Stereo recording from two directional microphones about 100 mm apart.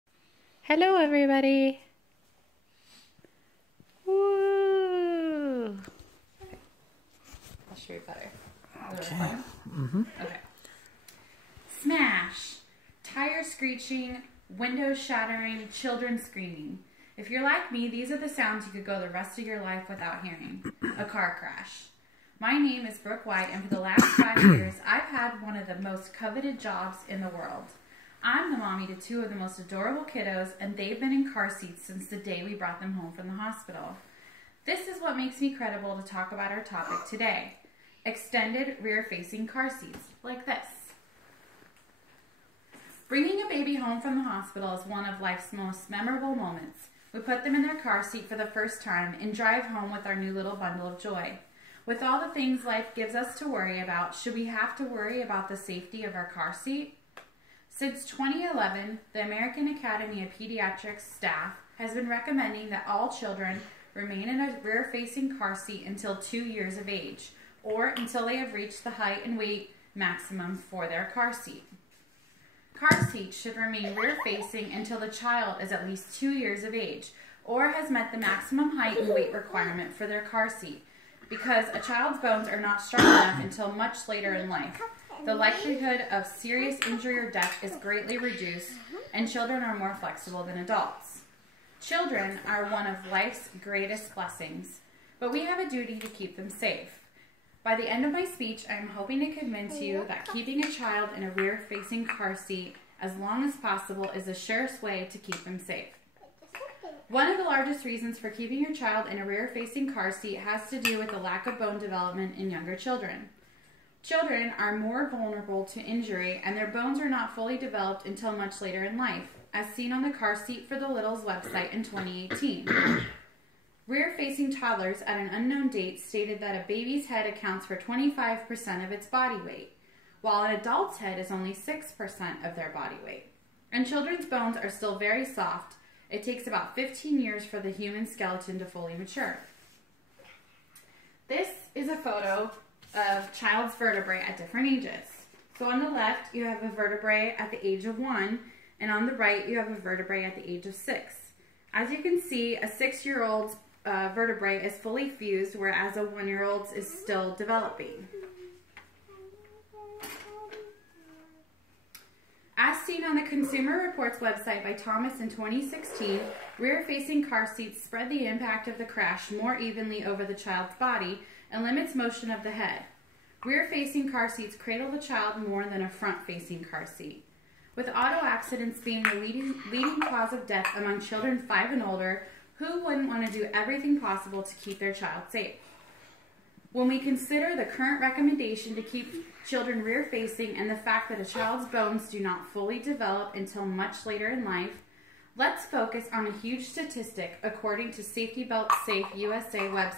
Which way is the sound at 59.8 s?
35° right (ahead or behind).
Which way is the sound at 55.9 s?
40° right (ahead or behind).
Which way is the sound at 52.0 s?
40° right (ahead or behind).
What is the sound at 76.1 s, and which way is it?
A woman's voice, 40° right (ahead or behind).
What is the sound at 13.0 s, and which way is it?
A woman's voice, 40° right (ahead or behind).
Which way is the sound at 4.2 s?
5° right (ahead or behind).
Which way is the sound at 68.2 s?
35° right (ahead or behind).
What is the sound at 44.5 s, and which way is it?
Speech, 35° right (ahead or behind).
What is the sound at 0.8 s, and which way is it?
Speech, 5° right (ahead or behind).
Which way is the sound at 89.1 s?
45° right (ahead or behind).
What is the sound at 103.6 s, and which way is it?
A woman's voice, 40° right (ahead or behind).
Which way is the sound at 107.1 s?
40° right (ahead or behind).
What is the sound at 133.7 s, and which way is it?
A woman's voice, 40° right (ahead or behind).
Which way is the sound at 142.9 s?
30° right (ahead or behind).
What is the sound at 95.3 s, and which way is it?
A woman's voice, 45° right (ahead or behind).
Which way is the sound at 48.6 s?
40° right (ahead or behind).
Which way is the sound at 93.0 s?
35° right (ahead or behind).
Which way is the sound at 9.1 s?
35° left (ahead or behind).